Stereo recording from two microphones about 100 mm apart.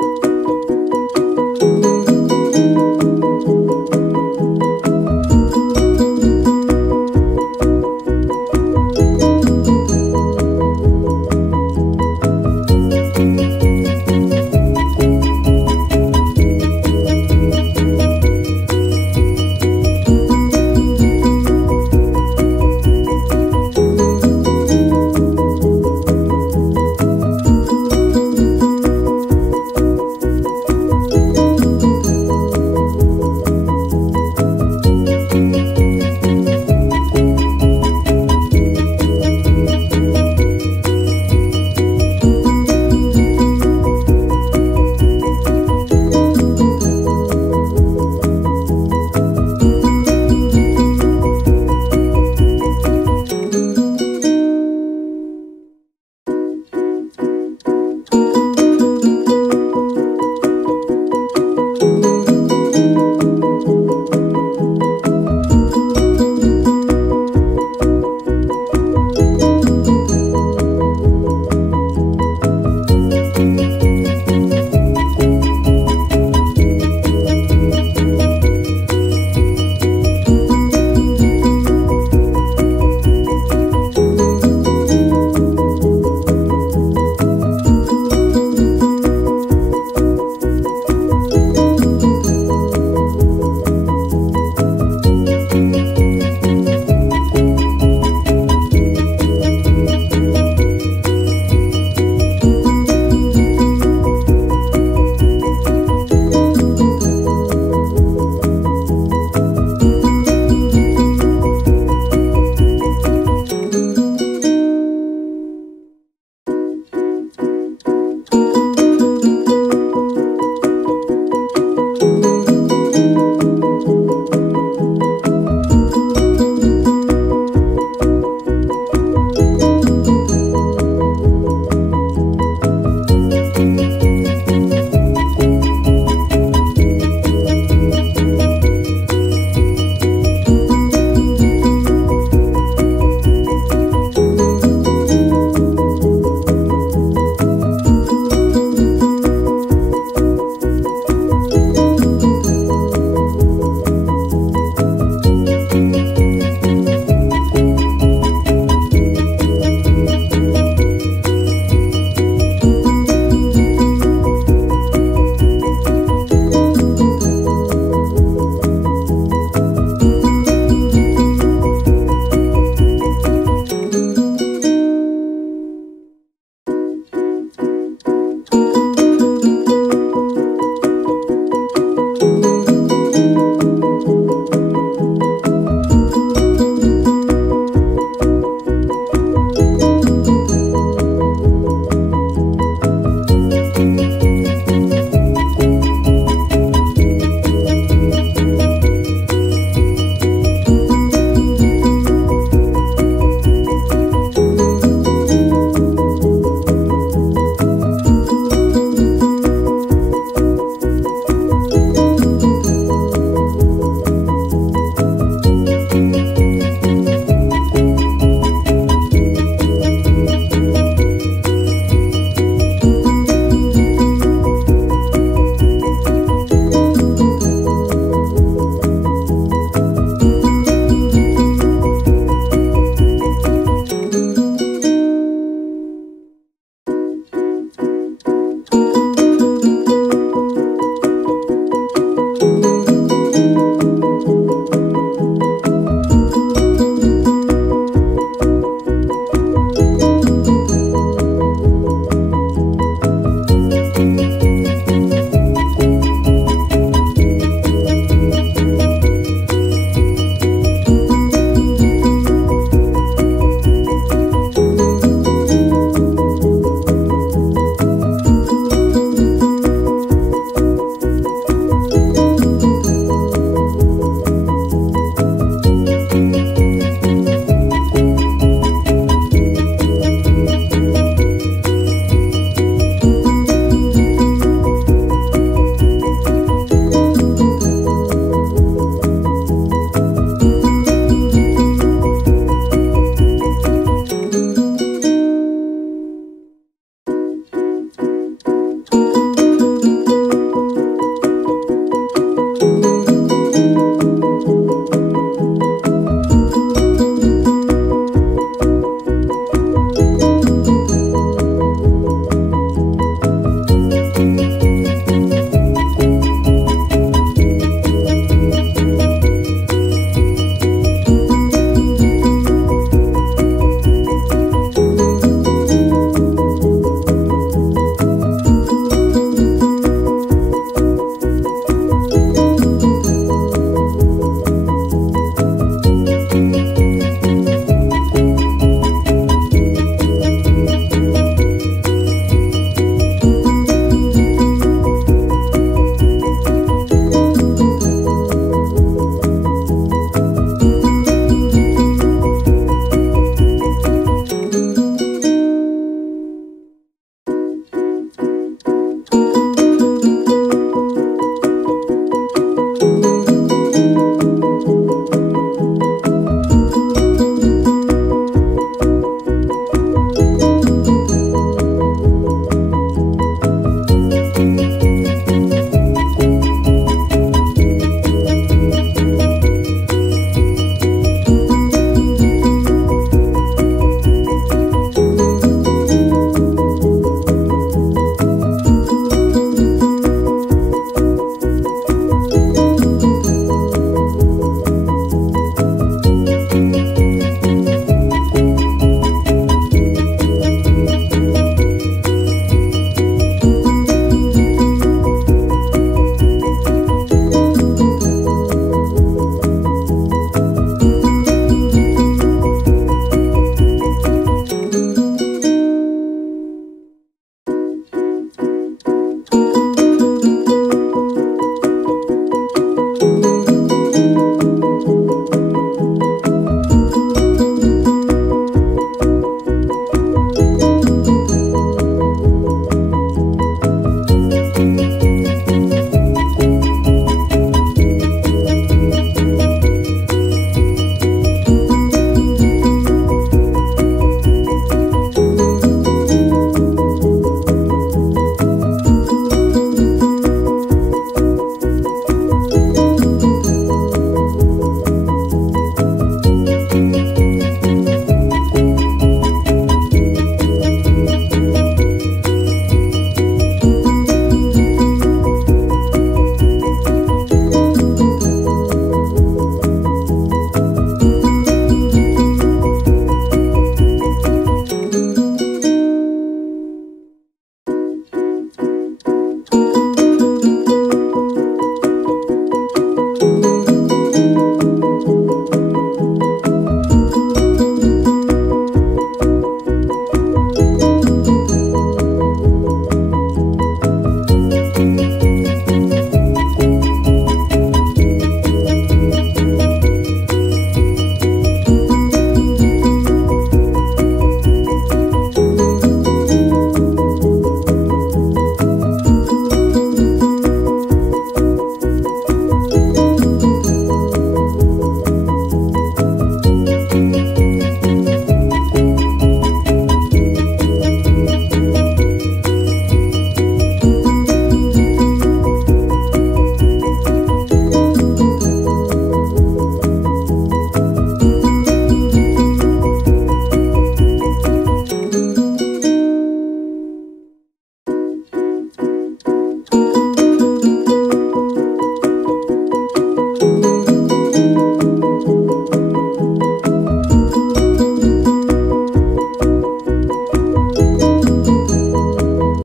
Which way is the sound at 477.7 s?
20° right (ahead or behind).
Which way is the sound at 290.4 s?
5° left (ahead or behind).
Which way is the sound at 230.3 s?
5° left (ahead or behind).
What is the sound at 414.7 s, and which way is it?
Music, 5° left (ahead or behind).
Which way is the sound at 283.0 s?
Centre (ahead or behind).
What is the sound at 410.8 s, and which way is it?
Music, 5° left (ahead or behind).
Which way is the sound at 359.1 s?
10° left (ahead or behind).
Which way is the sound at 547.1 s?
5° left (ahead or behind).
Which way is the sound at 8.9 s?
Centre (ahead or behind).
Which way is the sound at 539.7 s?
5° left (ahead or behind).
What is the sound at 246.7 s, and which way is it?
Music, centre (ahead or behind).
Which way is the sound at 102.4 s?
Centre (ahead or behind).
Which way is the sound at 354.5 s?
5° left (ahead or behind).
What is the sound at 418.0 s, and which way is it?
Music, 15° right (ahead or behind).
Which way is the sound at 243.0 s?
Centre (ahead or behind).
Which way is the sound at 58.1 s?
5° left (ahead or behind).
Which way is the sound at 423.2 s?
5° left (ahead or behind).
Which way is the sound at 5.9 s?
5° left (ahead or behind).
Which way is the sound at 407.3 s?
5° left (ahead or behind).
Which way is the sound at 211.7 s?
Centre (ahead or behind).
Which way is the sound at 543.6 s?
5° left (ahead or behind).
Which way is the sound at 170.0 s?
5° left (ahead or behind).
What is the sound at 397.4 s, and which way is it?
Music, centre (ahead or behind).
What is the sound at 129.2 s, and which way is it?
Music, centre (ahead or behind).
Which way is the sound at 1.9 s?
5° left (ahead or behind).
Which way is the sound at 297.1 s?
20° right (ahead or behind).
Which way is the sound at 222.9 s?
5° left (ahead or behind).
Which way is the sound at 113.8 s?
5° left (ahead or behind).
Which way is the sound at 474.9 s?
5° left (ahead or behind).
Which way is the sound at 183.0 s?
Centre (ahead or behind).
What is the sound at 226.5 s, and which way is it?
Music, 5° left (ahead or behind).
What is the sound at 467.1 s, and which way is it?
Music, centre (ahead or behind).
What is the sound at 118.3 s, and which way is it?
Music, 10° left (ahead or behind).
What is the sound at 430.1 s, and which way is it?
Music, centre (ahead or behind).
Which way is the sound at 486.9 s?
5° left (ahead or behind).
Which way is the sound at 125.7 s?
5° left (ahead or behind).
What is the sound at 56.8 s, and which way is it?
Music, 15° right (ahead or behind).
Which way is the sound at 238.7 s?
5° left (ahead or behind).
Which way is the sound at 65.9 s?
5° left (ahead or behind).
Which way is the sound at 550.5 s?
Centre (ahead or behind).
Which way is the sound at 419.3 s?
5° left (ahead or behind).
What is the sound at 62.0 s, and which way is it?
Music, 5° left (ahead or behind).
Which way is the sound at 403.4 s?
5° left (ahead or behind).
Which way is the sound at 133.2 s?
5° left (ahead or behind).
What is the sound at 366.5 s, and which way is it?
Music, 5° left (ahead or behind).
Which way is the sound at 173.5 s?
5° left (ahead or behind).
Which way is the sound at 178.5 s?
5° left (ahead or behind).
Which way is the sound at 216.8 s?
5° right (ahead or behind).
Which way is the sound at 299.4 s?
10° left (ahead or behind).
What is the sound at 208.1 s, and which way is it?
Music, 5° left (ahead or behind).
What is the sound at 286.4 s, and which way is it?
Music, 5° left (ahead or behind).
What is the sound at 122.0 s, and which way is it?
Music, 5° left (ahead or behind).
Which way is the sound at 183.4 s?
20° left (ahead or behind).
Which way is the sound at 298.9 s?
10° left (ahead or behind).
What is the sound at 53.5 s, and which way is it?
Music, 5° left (ahead or behind).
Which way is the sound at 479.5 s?
5° left (ahead or behind).